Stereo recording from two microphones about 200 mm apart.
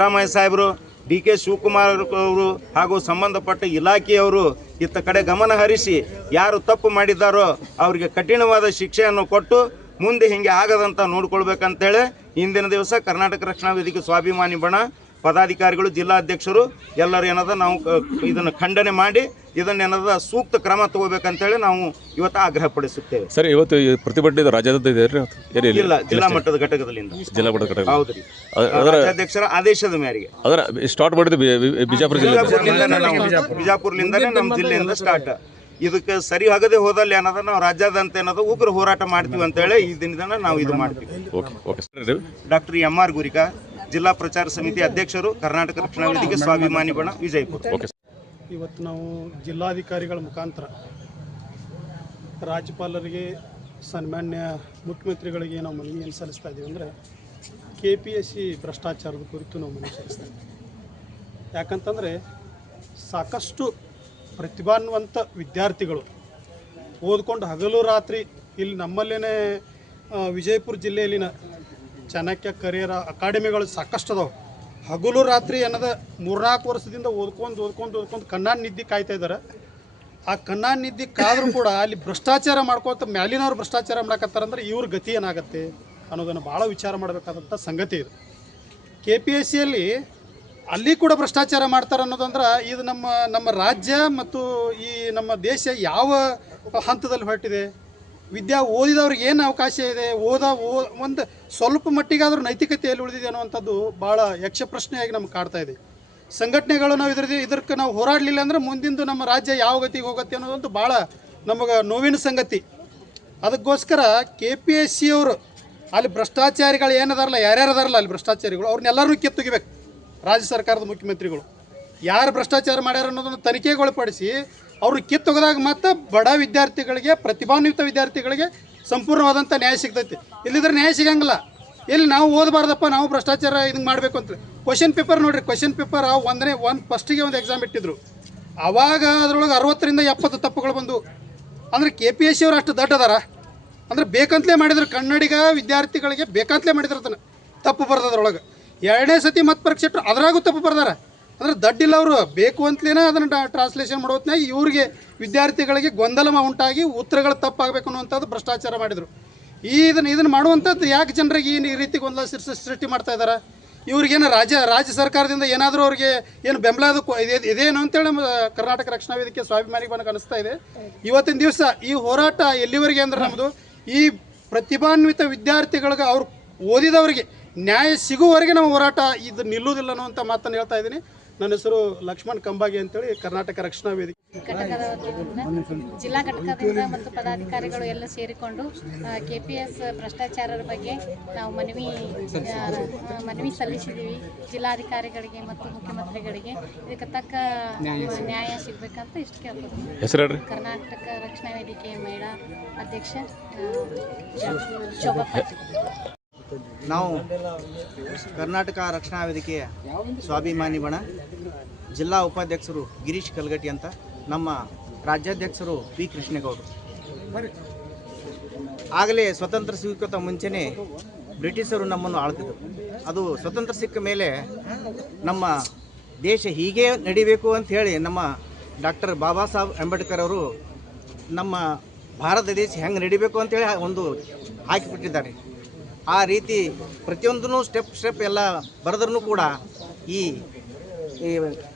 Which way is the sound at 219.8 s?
5° right (ahead or behind).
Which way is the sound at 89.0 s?
5° right (ahead or behind).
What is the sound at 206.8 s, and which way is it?
Speech, 5° right (ahead or behind).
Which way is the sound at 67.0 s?
5° right (ahead or behind).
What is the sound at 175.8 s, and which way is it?
A man's voice, 5° right (ahead or behind).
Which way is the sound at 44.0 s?
5° right (ahead or behind).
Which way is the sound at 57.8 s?
5° right (ahead or behind).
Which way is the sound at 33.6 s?
Centre (ahead or behind).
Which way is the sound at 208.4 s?
5° right (ahead or behind).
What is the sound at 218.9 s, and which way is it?
Speech, 5° right (ahead or behind).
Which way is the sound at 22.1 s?
5° right (ahead or behind).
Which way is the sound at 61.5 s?
5° right (ahead or behind).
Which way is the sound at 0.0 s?
Centre (ahead or behind).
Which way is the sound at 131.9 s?
5° right (ahead or behind).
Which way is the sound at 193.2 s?
5° right (ahead or behind).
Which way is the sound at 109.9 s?
5° right (ahead or behind).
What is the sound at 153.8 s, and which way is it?
Speech, 5° right (ahead or behind).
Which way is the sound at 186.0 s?
5° right (ahead or behind).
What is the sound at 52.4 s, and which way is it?
Speech, 5° right (ahead or behind).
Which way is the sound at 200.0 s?
5° right (ahead or behind).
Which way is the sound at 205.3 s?
5° right (ahead or behind).